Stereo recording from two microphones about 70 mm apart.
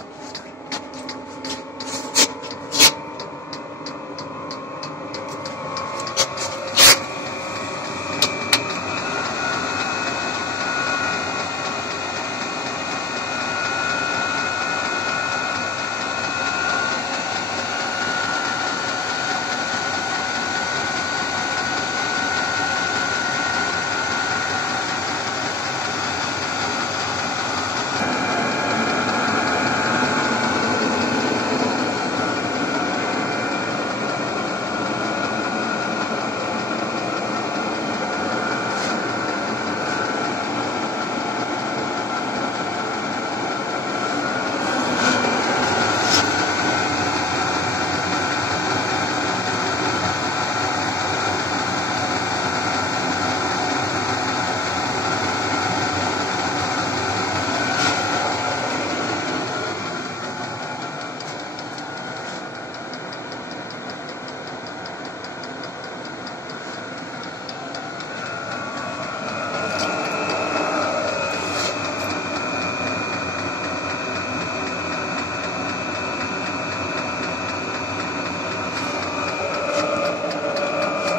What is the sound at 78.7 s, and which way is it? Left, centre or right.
Printer, left.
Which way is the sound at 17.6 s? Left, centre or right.
Left.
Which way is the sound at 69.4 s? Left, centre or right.
Left.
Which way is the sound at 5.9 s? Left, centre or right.
Left.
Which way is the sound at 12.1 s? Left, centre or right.
Left.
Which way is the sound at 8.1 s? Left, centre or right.
Left.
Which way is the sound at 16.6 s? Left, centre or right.
Left.